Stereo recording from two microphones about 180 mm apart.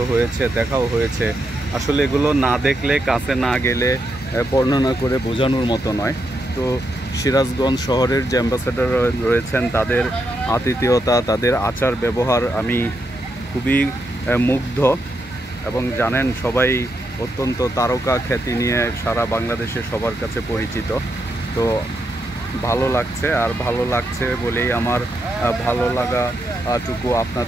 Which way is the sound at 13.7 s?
10° left (ahead or behind).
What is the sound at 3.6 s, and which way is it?
Speech, 15° left (ahead or behind).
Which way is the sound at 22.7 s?
15° left (ahead or behind).